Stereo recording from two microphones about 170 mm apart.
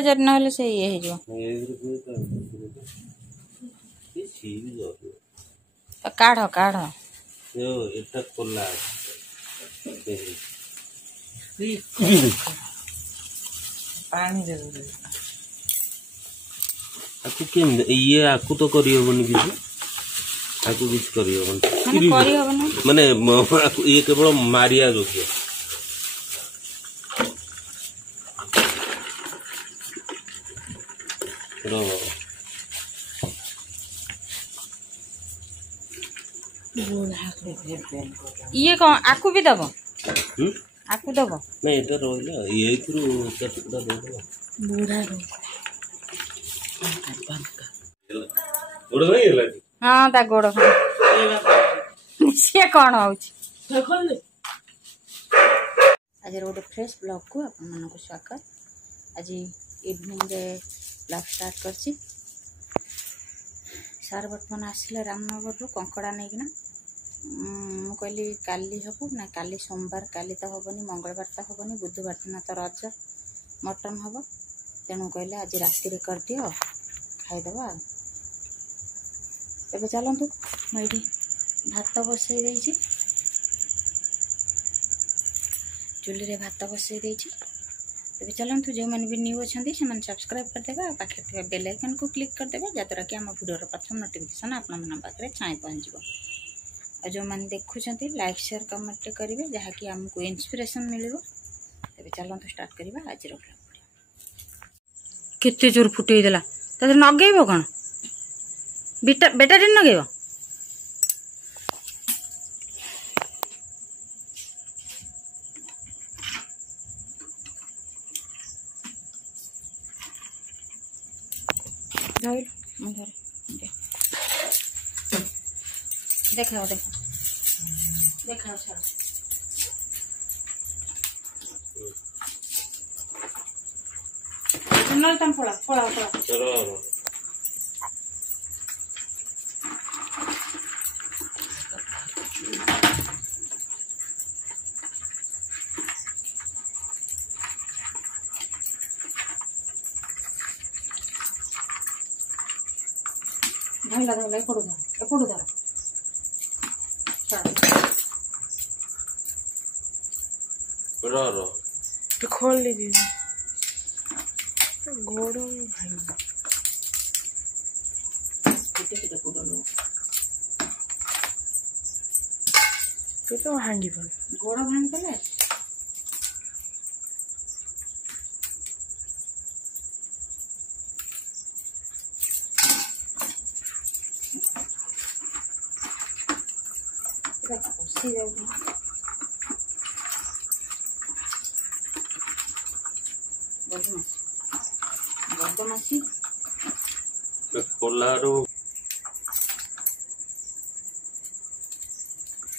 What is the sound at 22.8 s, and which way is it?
A man's voice, 20° left (ahead or behind).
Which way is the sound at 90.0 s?
Centre (ahead or behind).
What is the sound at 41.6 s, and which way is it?
Speech, 45° left (ahead or behind).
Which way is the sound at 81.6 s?
25° right (ahead or behind).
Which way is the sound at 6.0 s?
5° left (ahead or behind).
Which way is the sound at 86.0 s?
5° left (ahead or behind).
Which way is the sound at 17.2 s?
10° left (ahead or behind).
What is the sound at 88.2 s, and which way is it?
A woman's voice, 5° left (ahead or behind).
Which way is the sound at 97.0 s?
Centre (ahead or behind).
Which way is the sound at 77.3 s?
15° left (ahead or behind).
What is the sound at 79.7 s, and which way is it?
Speech, 15° left (ahead or behind).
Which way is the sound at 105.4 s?
10° left (ahead or behind).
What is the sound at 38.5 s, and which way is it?
A woman's voice, 5° left (ahead or behind).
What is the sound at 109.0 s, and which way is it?
Speech, 10° left (ahead or behind).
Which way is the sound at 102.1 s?
10° left (ahead or behind).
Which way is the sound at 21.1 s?
10° left (ahead or behind).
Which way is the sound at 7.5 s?
10° left (ahead or behind).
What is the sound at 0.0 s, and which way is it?
Speech, centre (ahead or behind).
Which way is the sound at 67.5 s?
10° left (ahead or behind).